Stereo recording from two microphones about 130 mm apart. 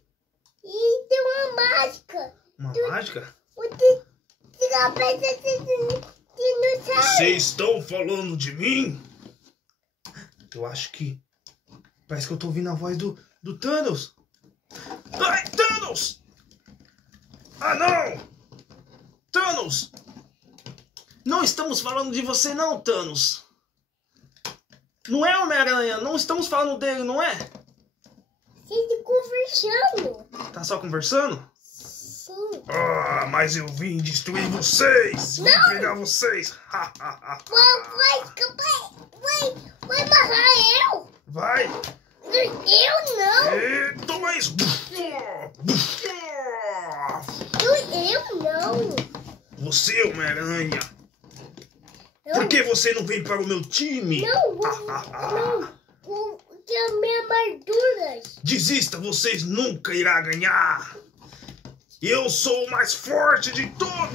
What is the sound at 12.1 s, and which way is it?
Speech, 5° left (ahead or behind).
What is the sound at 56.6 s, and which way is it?
A child's voice, 30° right (ahead or behind).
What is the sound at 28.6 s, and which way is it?
A child's voice, 30° right (ahead or behind).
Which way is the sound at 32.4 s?
10° left (ahead or behind).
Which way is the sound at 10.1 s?
Centre (ahead or behind).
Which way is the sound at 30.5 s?
5° left (ahead or behind).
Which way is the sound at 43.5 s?
5° left (ahead or behind).